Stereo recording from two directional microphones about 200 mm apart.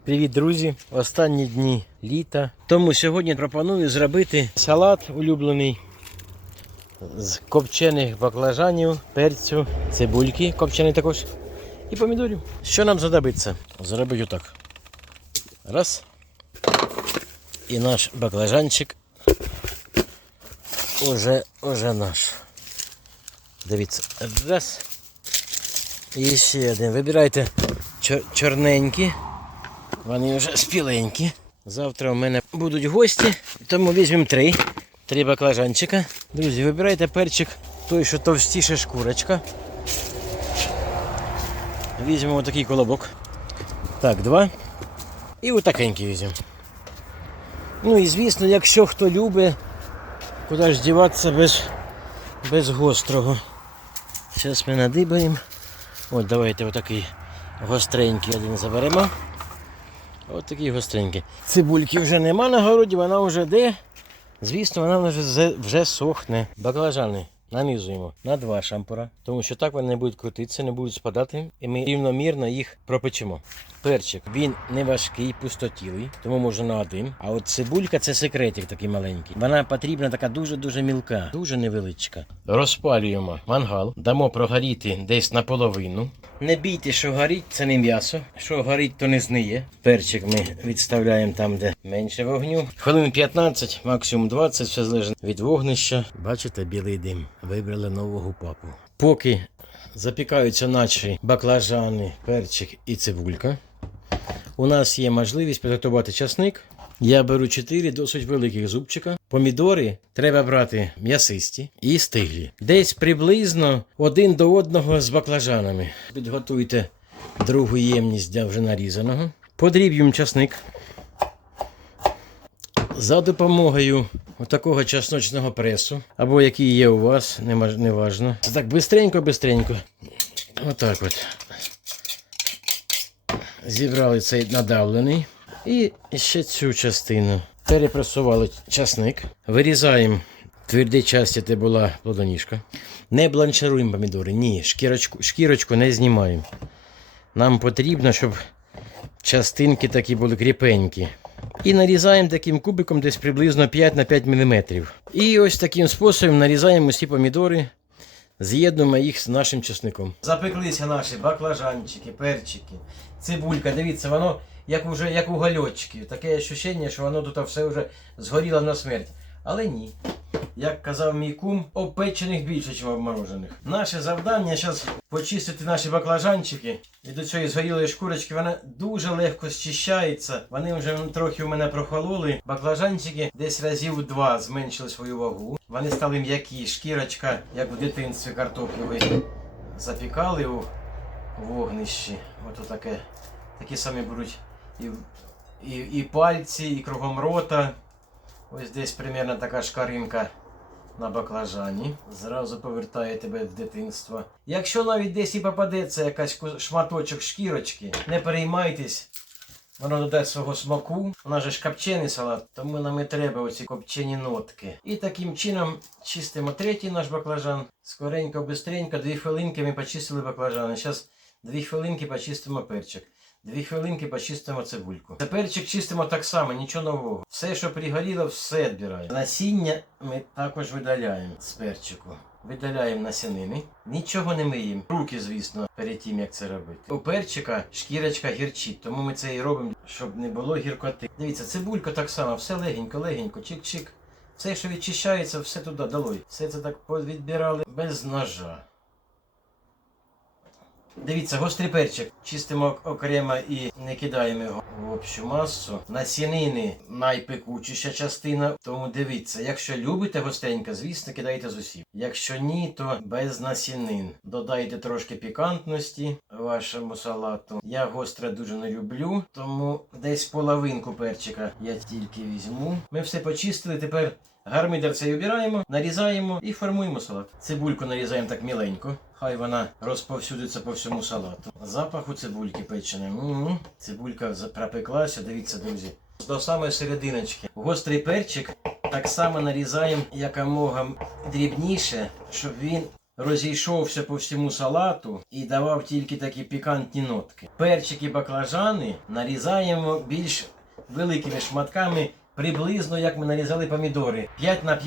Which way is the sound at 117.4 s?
40° left (ahead or behind).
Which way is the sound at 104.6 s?
40° left (ahead or behind).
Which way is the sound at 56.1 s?
Centre (ahead or behind).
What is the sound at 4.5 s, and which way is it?
Speech, 5° right (ahead or behind).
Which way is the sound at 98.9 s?
55° left (ahead or behind).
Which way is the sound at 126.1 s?
55° left (ahead or behind).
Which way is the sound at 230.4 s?
5° right (ahead or behind).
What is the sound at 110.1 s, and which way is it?
Speech, 55° left (ahead or behind).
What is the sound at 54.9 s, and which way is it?
Speech, 15° left (ahead or behind).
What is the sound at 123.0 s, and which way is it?
Speech, 35° left (ahead or behind).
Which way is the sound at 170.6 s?
5° right (ahead or behind).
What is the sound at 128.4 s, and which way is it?
Speech, 30° left (ahead or behind).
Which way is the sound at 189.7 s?
Centre (ahead or behind).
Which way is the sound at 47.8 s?
15° right (ahead or behind).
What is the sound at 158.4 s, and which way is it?
Speech, 50° left (ahead or behind).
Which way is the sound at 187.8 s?
5° right (ahead or behind).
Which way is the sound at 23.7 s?
Centre (ahead or behind).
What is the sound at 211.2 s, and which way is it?
Speech, centre (ahead or behind).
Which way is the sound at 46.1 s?
10° right (ahead or behind).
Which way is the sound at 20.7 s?
15° left (ahead or behind).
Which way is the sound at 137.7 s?
25° left (ahead or behind).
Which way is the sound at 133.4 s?
55° left (ahead or behind).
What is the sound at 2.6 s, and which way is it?
Speech, centre (ahead or behind).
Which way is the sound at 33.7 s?
15° right (ahead or behind).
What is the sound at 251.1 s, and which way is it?
Speech, centre (ahead or behind).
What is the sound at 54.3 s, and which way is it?
Speech, 5° right (ahead or behind).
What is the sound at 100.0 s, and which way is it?
Speech, 35° left (ahead or behind).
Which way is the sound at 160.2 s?
Centre (ahead or behind).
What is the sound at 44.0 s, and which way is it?
Speech, 10° right (ahead or behind).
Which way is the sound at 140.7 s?
50° left (ahead or behind).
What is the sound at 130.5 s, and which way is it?
Speech, 50° left (ahead or behind).